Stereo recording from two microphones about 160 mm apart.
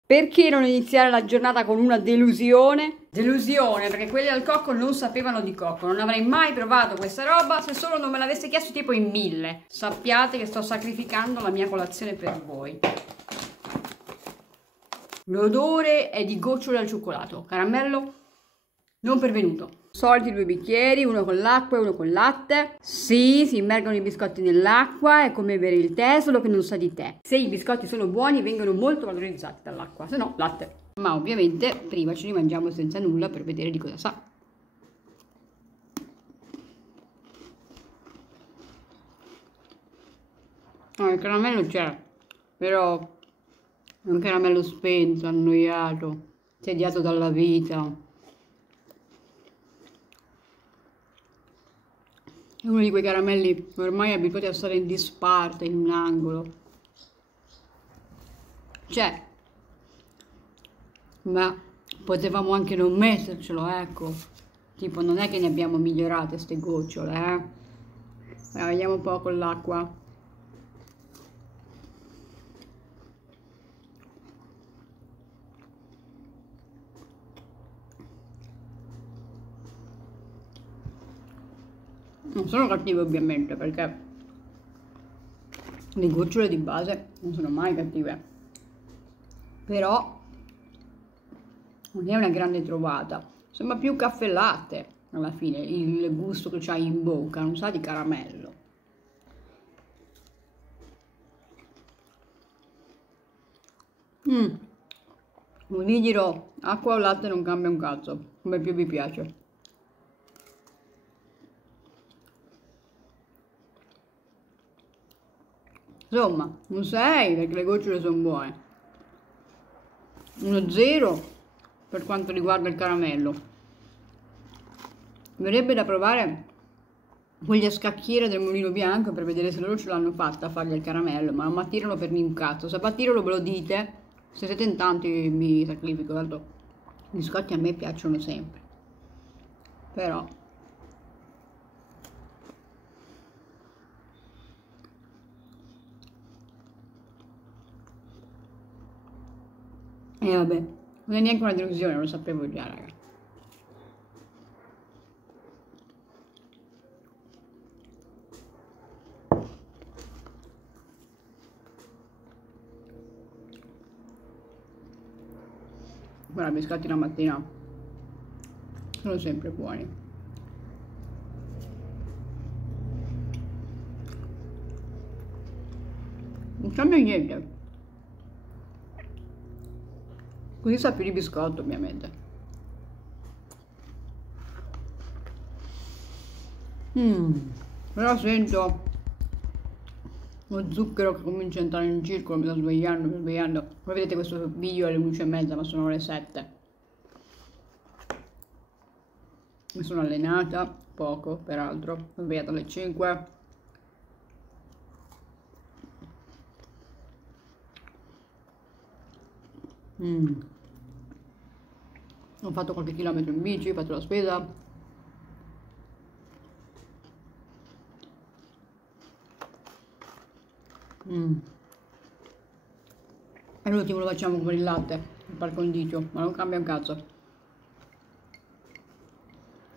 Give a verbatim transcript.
Perché non iniziare la giornata con una delusione? Delusione, perché quelli al cocco non sapevano di cocco. Non avrei mai provato questa roba se solo non me l'avesse chiesto tipo in mille. Sappiate che sto sacrificando la mia colazione per voi. L'odore è di gocciole al cioccolato. Caramello non pervenuto. Soliti due bicchieri, uno con l'acqua e uno con latte. Sì, si immergono i biscotti nell'acqua, è come bere il tè, solo che non sa di tè. Se i biscotti sono buoni vengono molto valorizzati dall'acqua, se no latte. Ma ovviamente prima ce li mangiamo senza nulla per vedere di cosa sa. Ah, il caramello c'è, però è un caramello spento, annoiato, tediato dalla vita. È uno di quei caramelli ormai abituati a stare in disparte in un angolo. Cioè, ma potevamo anche non mettercelo, ecco. Tipo, non è che ne abbiamo migliorate ste gocciole, eh. Allora, vediamo un po' con l'acqua. Non sono cattive ovviamente, perché le gocciole di base non sono mai cattive, però non è una grande trovata, sembra più caffè latte alla fine il gusto che c'hai in bocca, non sa di caramello. Mm. Vi dirò, acqua o latte non cambia un cazzo, come più vi piace. Insomma, un sei perché le gocciole sono buone, uno zero per quanto riguarda il caramello. Verrebbe da provare quegli a scacchiere del Mulino Bianco per vedere se loro ce l'hanno fatta a fargli il caramello, ma non mi attirano per un cazzo. Se battirlo ve lo dite, se siete in tanti mi sacrifico, tanto i biscotti a me piacciono sempre, però... E eh, vabbè, non è neanche una delusione, lo sapevo già, raga. Guarda, i biscotti la mattina sono sempre buoni. Non cambia niente. Così sa più di biscotto, ovviamente. Mm, però sento lo zucchero che comincia a entrare in circolo, mi sto svegliando, mi sto svegliando. Voi vedete questo video alle undici e mezza, ma sono le sette. Mi sono allenata, poco peraltro, mi sono svegliata alle cinque. Mm. Ho fatto qualche chilometro in bici, ho fatto la spesa. Mm. E l'ultimo lo facciamo con il latte, il par condicio, ma non cambia un cazzo.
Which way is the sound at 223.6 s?
15° left (ahead or behind).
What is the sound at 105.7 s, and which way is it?
Speech, 10° left (ahead or behind).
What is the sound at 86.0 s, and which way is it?
A woman's voice, 5° right (ahead or behind).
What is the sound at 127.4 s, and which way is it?
Speech, 15° left (ahead or behind).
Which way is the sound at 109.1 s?
15° left (ahead or behind).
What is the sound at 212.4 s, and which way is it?
A man's voice, 10° left (ahead or behind).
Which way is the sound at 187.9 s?
20° left (ahead or behind).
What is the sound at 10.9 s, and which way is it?
Speech, 15° left (ahead or behind).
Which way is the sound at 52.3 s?
5° left (ahead or behind).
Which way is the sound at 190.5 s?
10° left (ahead or behind).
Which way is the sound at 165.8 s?
10° left (ahead or behind).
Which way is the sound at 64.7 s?
15° left (ahead or behind).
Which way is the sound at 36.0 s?
15° left (ahead or behind).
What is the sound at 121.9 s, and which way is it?
Speech, 15° left (ahead or behind).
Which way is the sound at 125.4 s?
15° left (ahead or behind).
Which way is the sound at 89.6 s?
10° left (ahead or behind).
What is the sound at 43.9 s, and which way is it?
Speech, 10° left (ahead or behind).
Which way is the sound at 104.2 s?
15° left (ahead or behind).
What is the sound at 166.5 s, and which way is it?
A man's voice, 10° left (ahead or behind).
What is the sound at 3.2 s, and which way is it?
Speech, 15° left (ahead or behind).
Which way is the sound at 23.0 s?
Centre (ahead or behind).